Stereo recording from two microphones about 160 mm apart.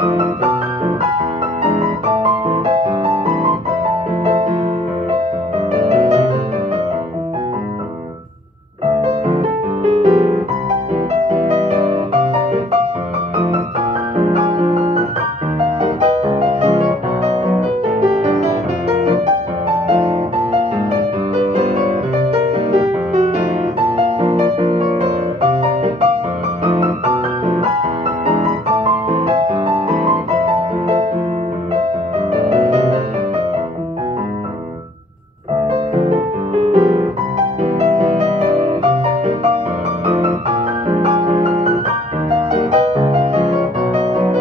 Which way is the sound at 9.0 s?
35° right (ahead or behind).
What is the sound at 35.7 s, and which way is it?
Music, 40° right (ahead or behind).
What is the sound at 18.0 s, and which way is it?
Music, 45° right (ahead or behind).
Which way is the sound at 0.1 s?
40° right (ahead or behind).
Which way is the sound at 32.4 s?
45° right (ahead or behind).